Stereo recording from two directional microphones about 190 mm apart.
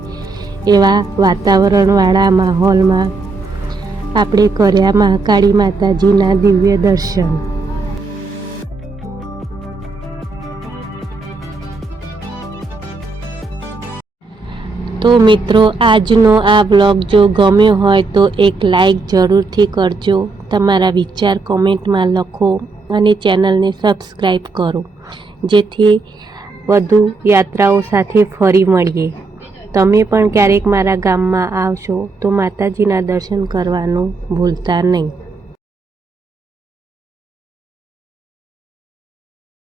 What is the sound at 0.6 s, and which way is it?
A woman's voice, 20° right (ahead or behind).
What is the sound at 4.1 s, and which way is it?
A woman's voice, 25° right (ahead or behind).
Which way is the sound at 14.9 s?
25° right (ahead or behind).